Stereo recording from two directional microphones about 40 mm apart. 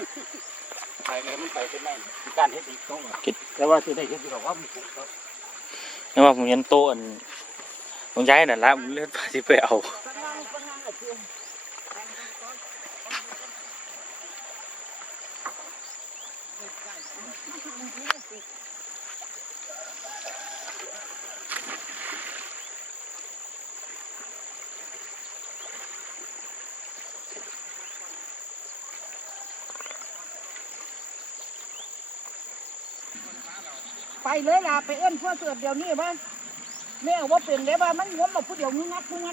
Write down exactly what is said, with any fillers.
ไปเลยมันไปเป็นได้การเฮ็ดอีกต้องแต่ว่าที่ได้เฮ็ดที่เราว่ามันถูกครับนี่ว่าผมยันโตอันผมย้ายน่ะละเลือดพาที่ไปเอาไปเลยล่ะไปเอื้อนพ่อเสือเดี๋ยวนี้บ้านแม่ว่าเป็นได้บ้านมันง้มมาผู้เดียวงัดผู้งัด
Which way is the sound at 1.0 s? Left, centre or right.
Right.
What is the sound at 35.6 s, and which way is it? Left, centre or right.
Speech, right.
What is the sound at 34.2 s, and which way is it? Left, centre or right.
Speech, right.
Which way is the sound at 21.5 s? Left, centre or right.
Right.